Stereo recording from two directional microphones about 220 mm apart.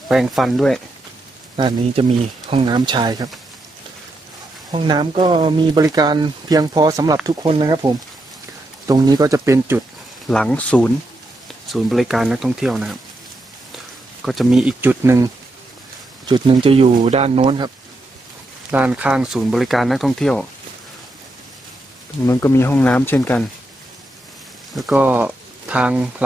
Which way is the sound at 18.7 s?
5° right (ahead or behind).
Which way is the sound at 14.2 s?
Centre (ahead or behind).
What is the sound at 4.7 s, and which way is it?
Speech, 20° right (ahead or behind).